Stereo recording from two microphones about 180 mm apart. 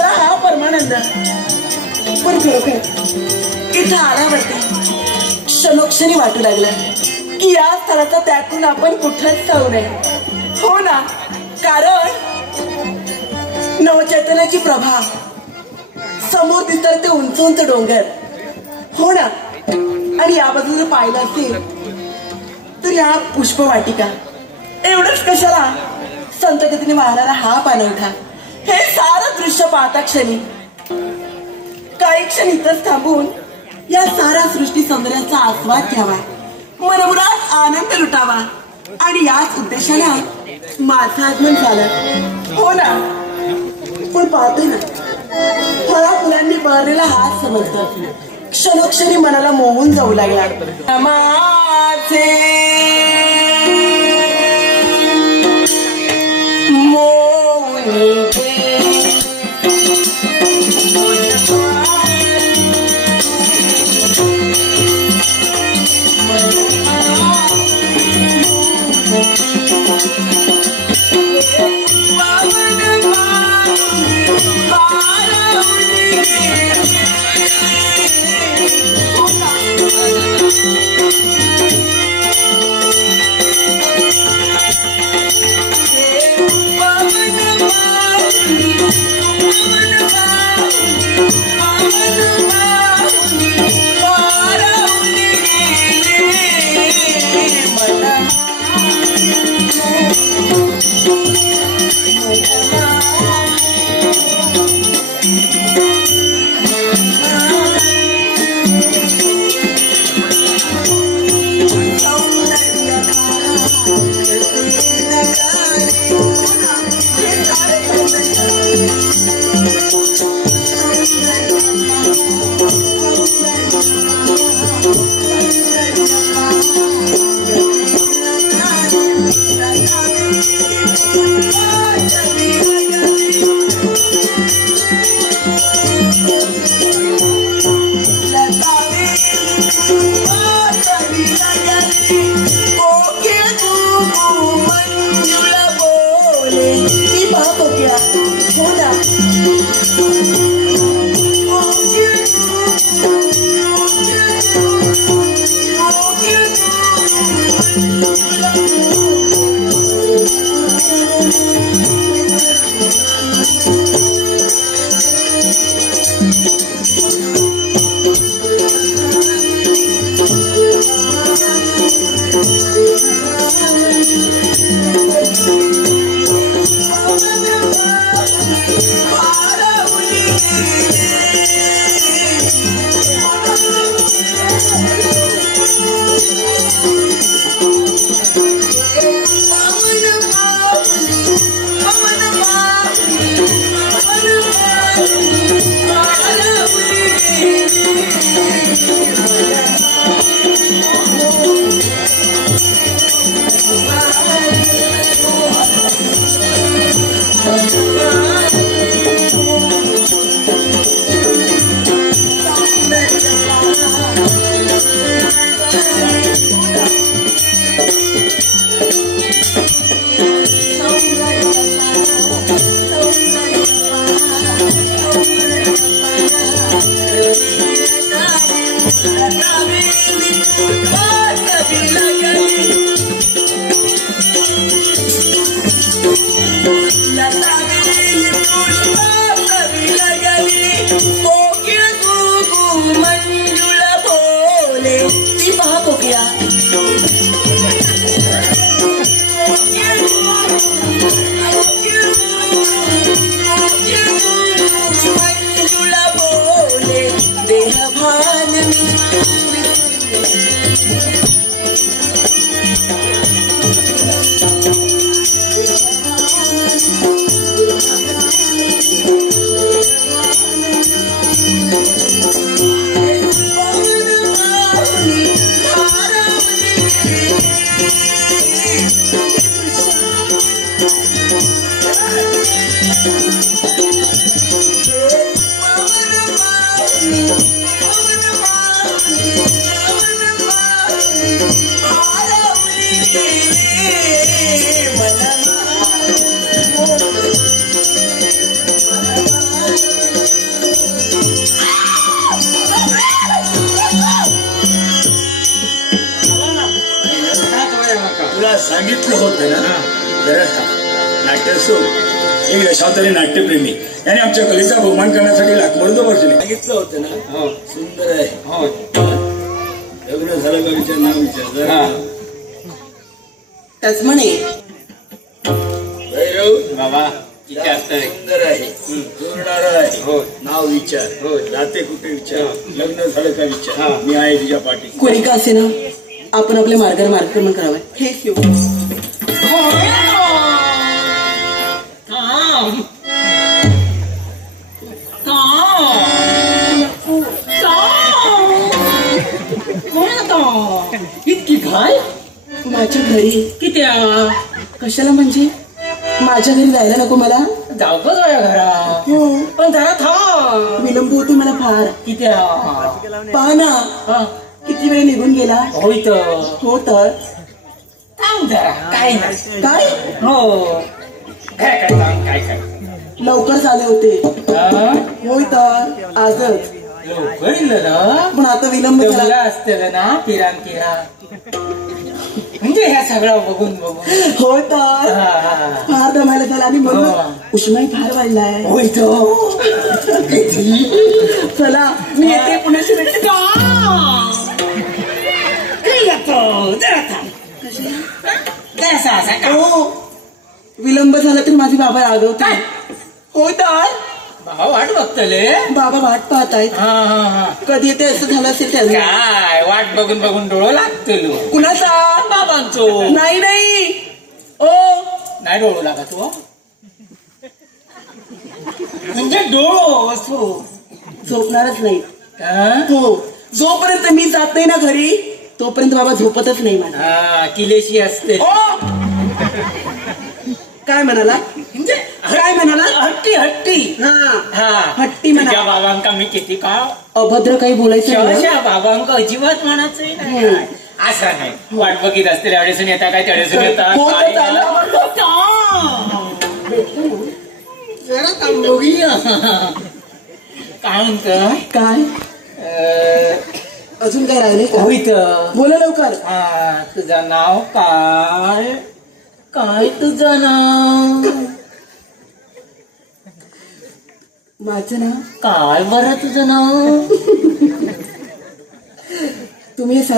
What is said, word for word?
हा परमानंद पण खरोखर इथं आल्यावरती क्षणोक्षणी वाटू लागलं की या स्थळाचा त्याग करून आपण कुठंच जाऊ नये. हो ना, कारण नवचैतन्याची प्रभा समोर दिसत ते उंच उंच डोंगर. हो ना, आणि या बाजूला पाहिलं असेल तर या पुष्पवाटिका. एवढंच कशाला संत गतीने वाहणारा हा पाणवठा. हे सारं दृश्य पाहता क्षणी काही क्षण इथंच थांबून या साऱ्या सृष्टी सौंदर्याचा आस्वाद घ्यावा, मनमुराद आनंद लुटावा आणि याच उद्देशाने माझं आगमन झालं. हो ना, पण पाहते ना फळा फुलांनी बहरलेला हात समजत क्षणोक्षणी मनाला मोहून जाऊ लागला. माझे मोहनी बोले विवाह हो गया मंजुला बोले देह भान सांगितलं होतं ना नाट्य असो एक दशावतारी नाट्यप्रेमी याने आमच्या कलेचा बहुमान करण्यासाठी लाखमोर्द बसले सांगितलं होतं ना सुंदर आहे लग्न झालं का विचार ना विचार त्याच म्हणे भैरव बाबा सुंदर आहे जोडणारा आहे नाव विचार जाते कुठे विचार लग्न झालं का विचार मी आहे तुझ्या पाठी कोणी का असे ना आपण आपल्या मार्गावर मार्गक्रमण करावं हेच येऊ इतकी घाय माझ्या घरी किती कशाला म्हणजे माझ्या घरी जायला नको मला जाऊ का जाऊया घरा पण जरा थांब विलंब होते मला फार किती पहा ना किती वेळ निघून गेला होय तर हो तर थांब जरा काय नाही काय हो काय काय काय काय लवकर झाले होते होय तर आजच लवकर ना पण आता विलंब झाला असतं ना किराण किरा म्हणजे ह्या सगळं बघून बघून हो तर फार दमायला झाला आणि म्हणून उष्माई फार वाढलाय होय तो चला मी येते पुण्याची भेटते विलंब झाला तर माझे बाबा रागवतात हो तर बाबा वाट बघतले बाबा वाट पाहतायत कधी येते असं झालं असेल त्याला काय वाट बघून बघून डोळं लागतील कुणाचा बाबांचो नाही नाही ओ नाही डोळं लागा तू म्हणजे डोळं असो झोपणारच नाही हो जोपर्यंत मी जात नाही ना घरी तोपर्यंत बाबा झोपतच नाही मला किलेशी असते काय म्हणाला म्हणजे काय म्हणाला हट्टी हट्टी हा हट्टी म्हणा बाबांका मी किती का अभद्र काही बोलायचं बाबांका अजिबात म्हणायचं नाही असं नाही वाट बघित असते त्यावेळेसून येता काय त्यावेळेसून येतात जरा बघूया काय म्हणत काय अजून काय राहिले होईत बोला लवकर तुझं नाव काय काय तुझं नाव माझं नाव काय बरं तुझं नाव तुम्ही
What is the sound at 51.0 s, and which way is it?
Speech, 65° left (ahead or behind).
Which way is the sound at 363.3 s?
40° left (ahead or behind).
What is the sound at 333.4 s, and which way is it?
Speech, 70° left (ahead or behind).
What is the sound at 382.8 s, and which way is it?
A woman's voice, 40° left (ahead or behind).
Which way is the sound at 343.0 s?
80° left.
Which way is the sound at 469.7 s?
40° left (ahead or behind).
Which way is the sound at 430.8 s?
80° left.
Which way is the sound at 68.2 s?
80° left.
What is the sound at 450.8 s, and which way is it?
A woman's voice, 75° left (ahead or behind).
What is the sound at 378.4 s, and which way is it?
Speech, 40° left (ahead or behind).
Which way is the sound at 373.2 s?
40° left (ahead or behind).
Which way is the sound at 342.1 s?
75° left (ahead or behind).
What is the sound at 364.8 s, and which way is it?
A man's voice, 40° left (ahead or behind).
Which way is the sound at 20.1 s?
45° left (ahead or behind).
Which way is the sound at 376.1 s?
40° left (ahead or behind).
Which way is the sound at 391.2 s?
75° left (ahead or behind).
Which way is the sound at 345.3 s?
80° left.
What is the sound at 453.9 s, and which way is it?
A woman's voice, 45° left (ahead or behind).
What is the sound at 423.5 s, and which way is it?
A woman's voice, 80° left.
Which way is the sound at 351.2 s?
70° left (ahead or behind).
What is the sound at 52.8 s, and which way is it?
Music, 70° left (ahead or behind).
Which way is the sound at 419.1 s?
80° left.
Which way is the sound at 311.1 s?
40° left (ahead or behind).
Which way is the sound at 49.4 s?
40° left (ahead or behind).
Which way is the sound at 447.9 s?
80° left.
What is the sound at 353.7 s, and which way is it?
Speech, 70° left (ahead or behind).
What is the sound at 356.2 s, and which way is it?
A man's voice, 45° left (ahead or behind).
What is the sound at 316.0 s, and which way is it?
A man's voice, 50° left (ahead or behind).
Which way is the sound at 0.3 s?
80° left.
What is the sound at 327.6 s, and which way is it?
A woman's voice, 80° left.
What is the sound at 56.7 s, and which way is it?
Music, 75° left (ahead or behind).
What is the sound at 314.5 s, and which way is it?
A man's voice, 70° left (ahead or behind).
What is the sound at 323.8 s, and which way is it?
A woman's voice, 80° left.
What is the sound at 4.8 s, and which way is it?
Music, 85° left.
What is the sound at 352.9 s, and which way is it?
A man's voice, 40° left (ahead or behind).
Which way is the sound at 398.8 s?
70° left (ahead or behind).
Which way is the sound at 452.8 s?
40° left (ahead or behind).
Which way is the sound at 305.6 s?
40° left (ahead or behind).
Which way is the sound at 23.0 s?
90° left.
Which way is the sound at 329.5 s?
75° left (ahead or behind).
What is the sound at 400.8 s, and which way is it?
A woman's voice, 70° left (ahead or behind).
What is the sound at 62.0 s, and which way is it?
Music, 75° left (ahead or behind).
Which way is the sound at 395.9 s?
75° left (ahead or behind).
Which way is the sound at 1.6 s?
80° left.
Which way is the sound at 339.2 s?
85° left.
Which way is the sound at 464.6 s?
45° left (ahead or behind).